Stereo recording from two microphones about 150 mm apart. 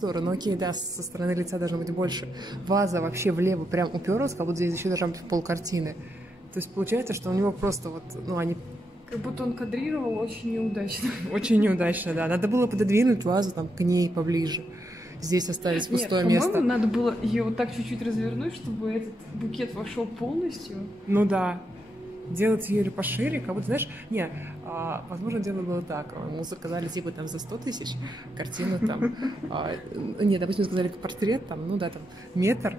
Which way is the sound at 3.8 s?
30° right (ahead or behind).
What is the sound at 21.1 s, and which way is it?
A man's voice, 10° right (ahead or behind).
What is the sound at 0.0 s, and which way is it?
A man's voice, 25° right (ahead or behind).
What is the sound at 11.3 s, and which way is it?
Speech, 10° right (ahead or behind).